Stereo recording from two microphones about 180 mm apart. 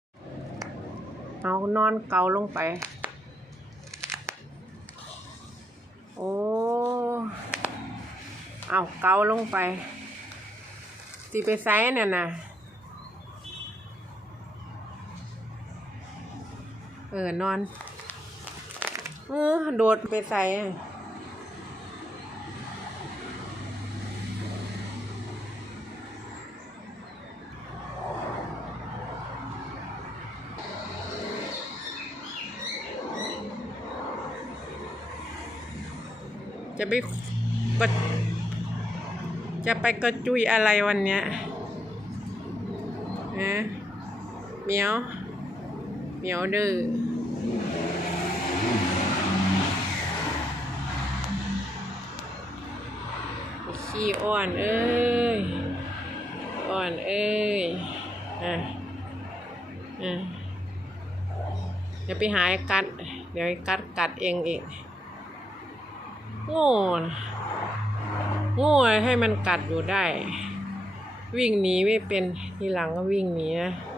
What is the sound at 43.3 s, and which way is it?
Speech, 15° right (ahead or behind).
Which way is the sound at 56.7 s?
5° right (ahead or behind).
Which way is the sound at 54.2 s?
10° right (ahead or behind).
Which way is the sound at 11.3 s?
10° right (ahead or behind).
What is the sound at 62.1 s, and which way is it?
A woman's voice, 5° right (ahead or behind).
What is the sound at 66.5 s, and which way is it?
A woman's voice, 5° right (ahead or behind).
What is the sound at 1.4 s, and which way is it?
Speech, 10° right (ahead or behind).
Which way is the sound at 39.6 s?
5° right (ahead or behind).